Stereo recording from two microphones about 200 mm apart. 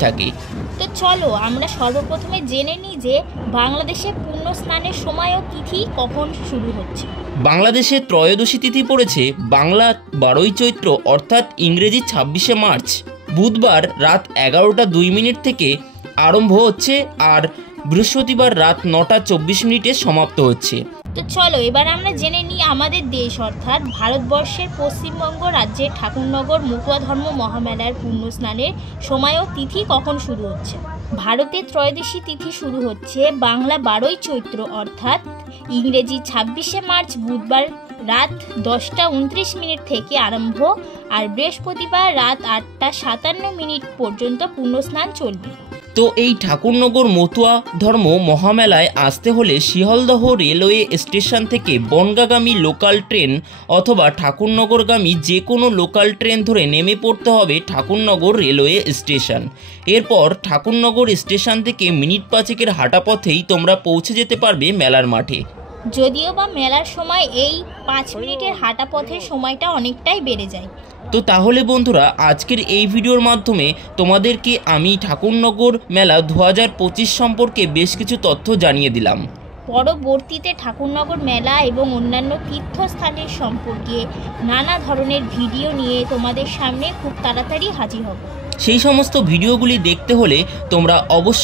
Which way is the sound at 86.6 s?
30° right (ahead or behind).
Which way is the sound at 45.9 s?
45° right (ahead or behind).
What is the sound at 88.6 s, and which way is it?
Speech, 45° right (ahead or behind).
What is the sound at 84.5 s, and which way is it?
Speech, 30° right (ahead or behind).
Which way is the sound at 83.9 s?
Centre (ahead or behind).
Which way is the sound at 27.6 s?
30° right (ahead or behind).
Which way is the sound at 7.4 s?
45° right (ahead or behind).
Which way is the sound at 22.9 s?
30° right (ahead or behind).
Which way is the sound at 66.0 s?
30° right (ahead or behind).